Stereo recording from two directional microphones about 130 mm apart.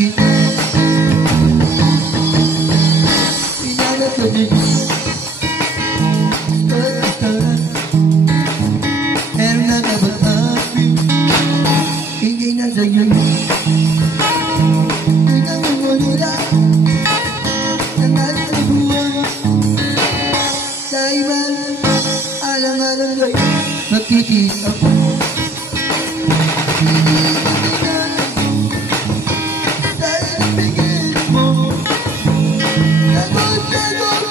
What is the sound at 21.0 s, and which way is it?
Music, 20° right (ahead or behind).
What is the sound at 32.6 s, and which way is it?
Music, 20° right (ahead or behind).